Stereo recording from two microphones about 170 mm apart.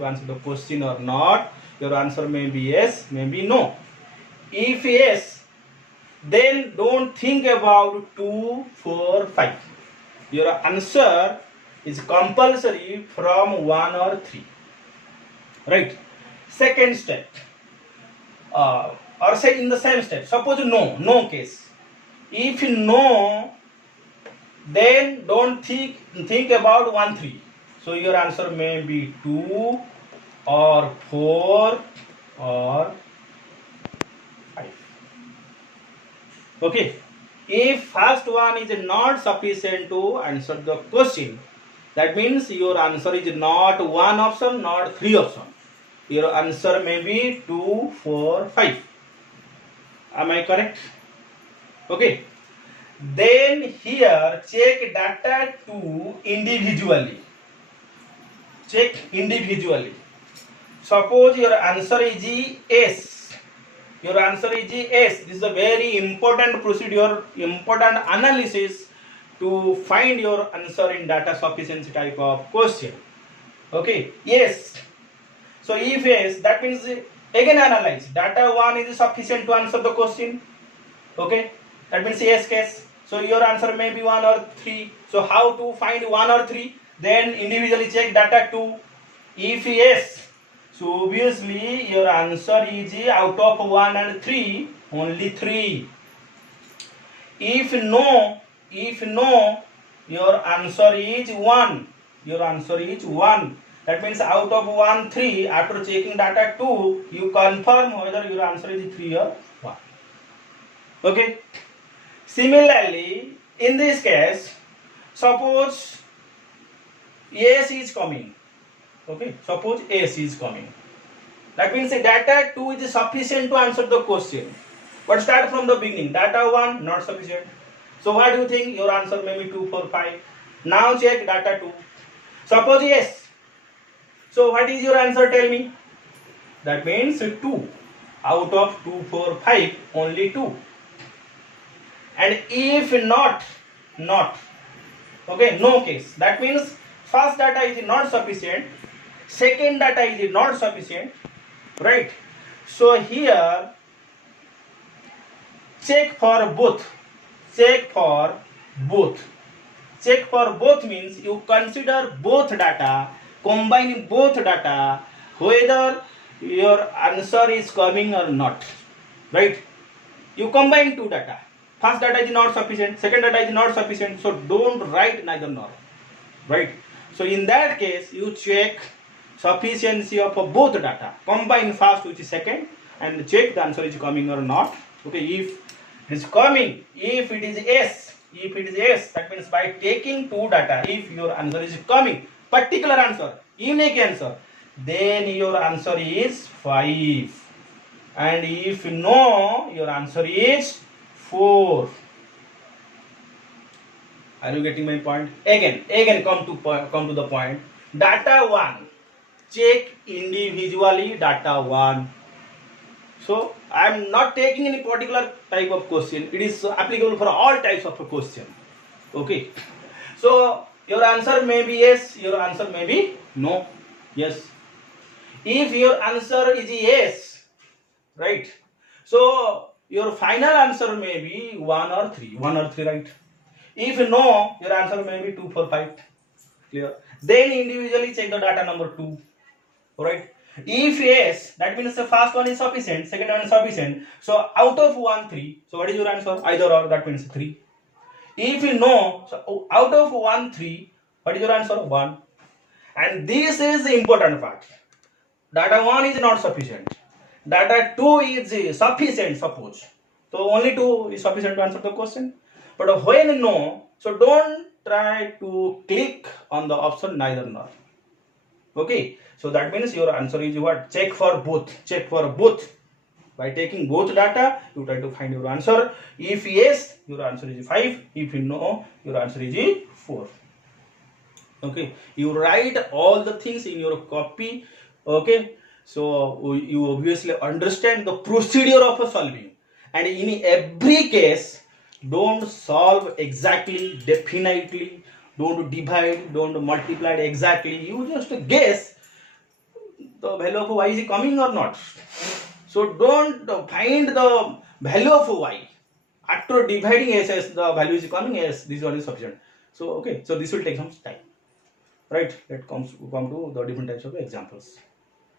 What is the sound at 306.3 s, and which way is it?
A man's voice, 25° left (ahead or behind).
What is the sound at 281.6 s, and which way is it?
Speech, 25° left (ahead or behind).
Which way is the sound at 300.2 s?
15° left (ahead or behind).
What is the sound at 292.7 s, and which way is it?
Speech, 30° left (ahead or behind).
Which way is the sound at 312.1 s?
20° left (ahead or behind).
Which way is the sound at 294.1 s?
30° left (ahead or behind).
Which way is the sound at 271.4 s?
25° left (ahead or behind).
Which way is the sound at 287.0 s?
30° left (ahead or behind).